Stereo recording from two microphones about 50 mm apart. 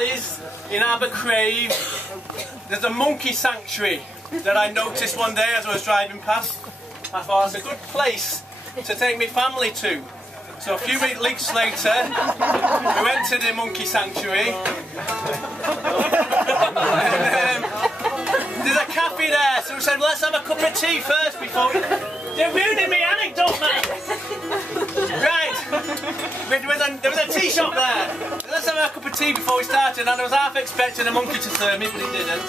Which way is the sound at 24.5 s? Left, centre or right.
Left.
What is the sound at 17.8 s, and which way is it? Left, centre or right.
Music, centre.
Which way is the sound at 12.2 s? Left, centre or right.
Right.